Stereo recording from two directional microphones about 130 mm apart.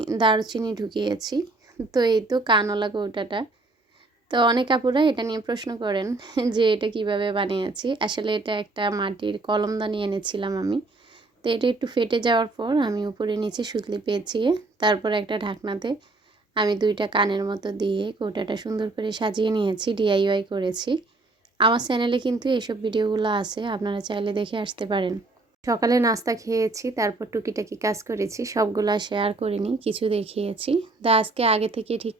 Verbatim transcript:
দারুচিনি ঢুকিয়েছি। তো এই তো কানওয়ালা কৌটাটা। তো অনেক আপুরা এটা নিয়ে প্রশ্ন করেন যে এটা কিভাবে বানিয়েছি। আসলে এটা একটা মাটির কলমদানি এনেছিলাম আমি। তো এটা একটু ফেটে যাওয়ার পর আমি উপরে নিচে সুতলি পেঁচিয়ে তারপর একটা ঢাকনাতে আমি দুইটা কানের মতো দিয়ে কৌটাটা সুন্দর করে সাজিয়ে নিয়েছি, ডিআইওয়াই করেছি। আমার চ্যানেলে কিন্তু এইসব ভিডিওগুলো আছে, আপনারা চাইলে দেখে আসতে পারেন। সকালে নাস্তা খেয়েছি, তারপর টুকিটাকি কাজ করেছি, সবগুলো শেয়ার করিনি, কিছু দেখিয়েছি। তা আজকে আগে থেকে ঠিক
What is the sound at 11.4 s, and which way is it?
Speech, 40° right (ahead or behind).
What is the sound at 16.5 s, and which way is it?
Speech, 35° right (ahead or behind).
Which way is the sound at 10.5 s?
25° right (ahead or behind).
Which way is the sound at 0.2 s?
35° right (ahead or behind).